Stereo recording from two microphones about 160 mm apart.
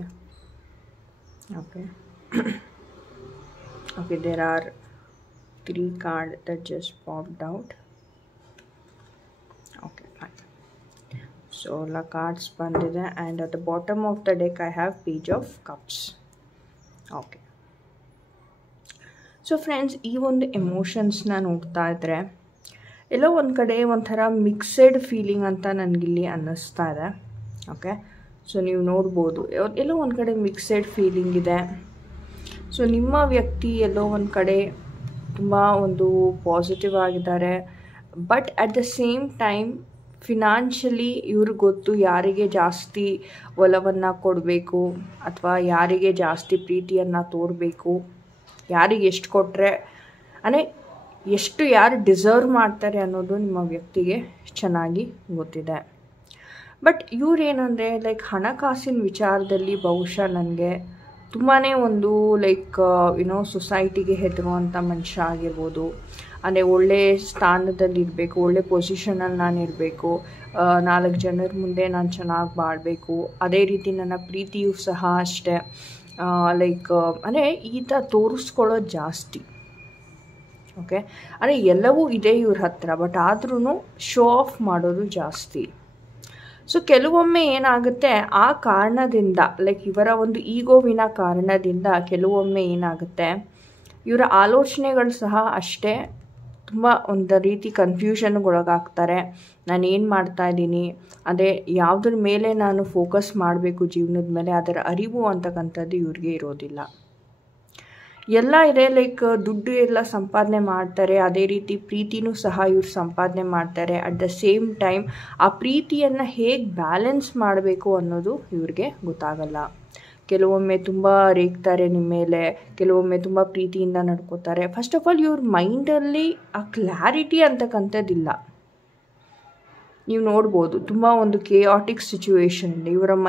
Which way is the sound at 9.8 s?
20° left (ahead or behind).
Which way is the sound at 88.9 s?
10° right (ahead or behind).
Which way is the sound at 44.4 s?
5° right (ahead or behind).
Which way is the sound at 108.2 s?
5° right (ahead or behind).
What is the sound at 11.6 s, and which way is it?
Speech, centre (ahead or behind).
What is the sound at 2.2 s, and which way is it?
Speech, 15° right (ahead or behind).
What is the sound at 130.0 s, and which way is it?
Speech, 5° right (ahead or behind).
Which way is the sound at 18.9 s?
5° right (ahead or behind).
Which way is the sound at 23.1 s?
10° right (ahead or behind).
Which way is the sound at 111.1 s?
5° right (ahead or behind).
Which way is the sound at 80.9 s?
Centre (ahead or behind).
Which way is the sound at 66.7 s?
5° right (ahead or behind).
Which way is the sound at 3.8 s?
5° right (ahead or behind).